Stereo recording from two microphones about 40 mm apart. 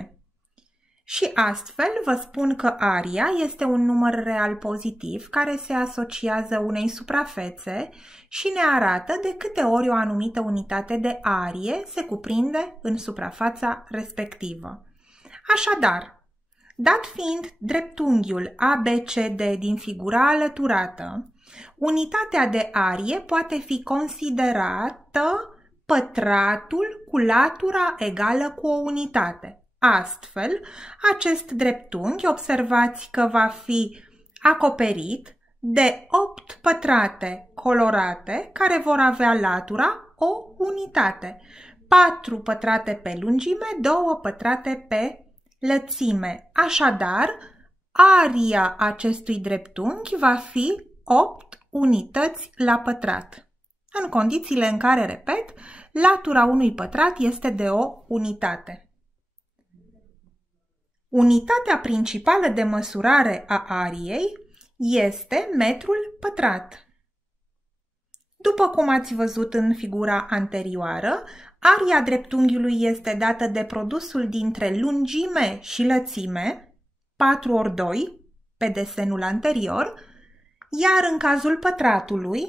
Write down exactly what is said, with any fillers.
Și astfel vă spun că aria este un număr real pozitiv care se asociază unei suprafețe și ne arată de câte ori o anumită unitate de arie se cuprinde în suprafața respectivă. Așadar, dat fiind dreptunghiul A B C D din figura alăturată, unitatea de arie poate fi considerată pătratul cu latura egală cu o unitate. Astfel, acest dreptunghi, observați că va fi acoperit de opt pătrate colorate care vor avea latura o unitate. patru pătrate pe lungime, două pătrate pe lățime. Așadar, aria acestui dreptunghi va fi opt unități la pătrat, în condițiile în care, repet, latura unui pătrat este de o unitate. Unitatea principală de măsurare a ariei este metrul pătrat. După cum ați văzut în figura anterioară, aria dreptunghiului este dată de produsul dintre lungime și lățime, patru ori doi, pe desenul anterior, iar în cazul pătratului,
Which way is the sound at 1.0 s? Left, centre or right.
Centre.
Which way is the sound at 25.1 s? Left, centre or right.
Centre.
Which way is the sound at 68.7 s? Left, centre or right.
Centre.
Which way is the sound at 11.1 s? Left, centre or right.
Centre.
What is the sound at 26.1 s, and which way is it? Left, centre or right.
A woman's voice, centre.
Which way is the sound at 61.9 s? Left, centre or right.
Centre.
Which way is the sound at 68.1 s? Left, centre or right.
Centre.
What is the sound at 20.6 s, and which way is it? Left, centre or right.
Speech, right.